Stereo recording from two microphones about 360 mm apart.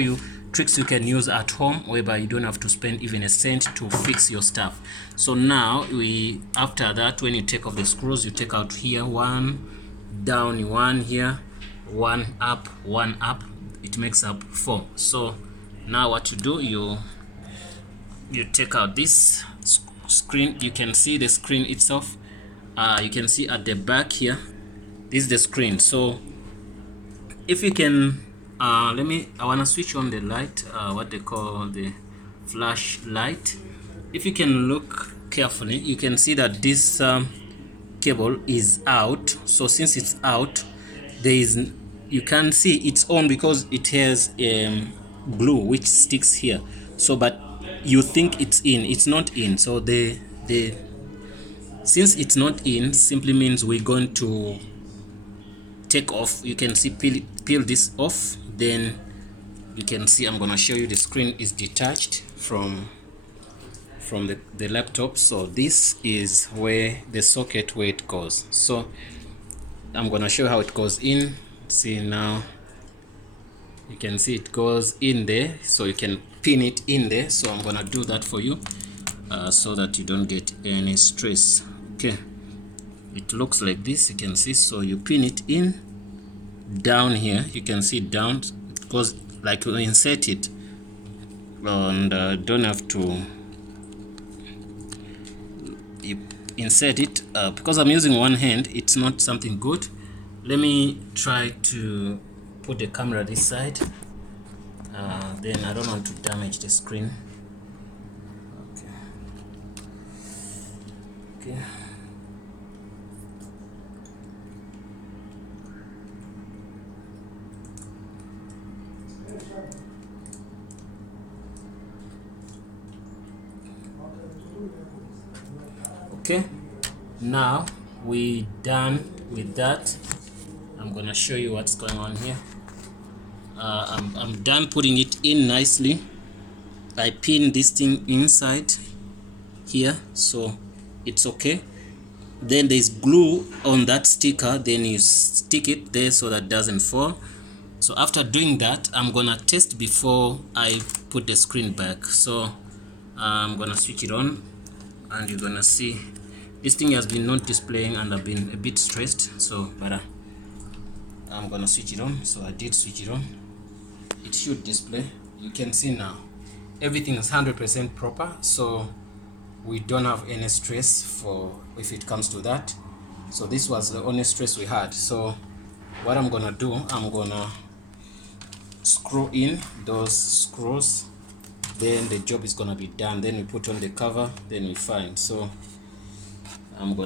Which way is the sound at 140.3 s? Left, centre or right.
Centre.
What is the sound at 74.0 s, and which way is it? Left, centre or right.
Speech, centre.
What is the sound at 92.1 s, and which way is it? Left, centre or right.
Speech, left.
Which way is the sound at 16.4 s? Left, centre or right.
Left.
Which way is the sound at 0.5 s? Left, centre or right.
Centre.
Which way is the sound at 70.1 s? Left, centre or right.
Centre.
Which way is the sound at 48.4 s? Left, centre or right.
Centre.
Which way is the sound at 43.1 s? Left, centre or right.
Left.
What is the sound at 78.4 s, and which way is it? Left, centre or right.
Speech, left.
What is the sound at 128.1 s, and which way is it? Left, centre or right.
Speech, centre.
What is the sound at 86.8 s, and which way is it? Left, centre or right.
Speech, centre.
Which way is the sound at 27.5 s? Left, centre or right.
Centre.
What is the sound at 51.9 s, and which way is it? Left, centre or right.
Speech, centre.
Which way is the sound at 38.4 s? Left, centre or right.
Centre.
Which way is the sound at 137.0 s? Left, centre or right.
Centre.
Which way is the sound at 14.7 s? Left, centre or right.
Centre.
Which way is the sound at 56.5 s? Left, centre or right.
Centre.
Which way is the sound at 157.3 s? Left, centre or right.
Centre.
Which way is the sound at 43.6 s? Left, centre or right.
Centre.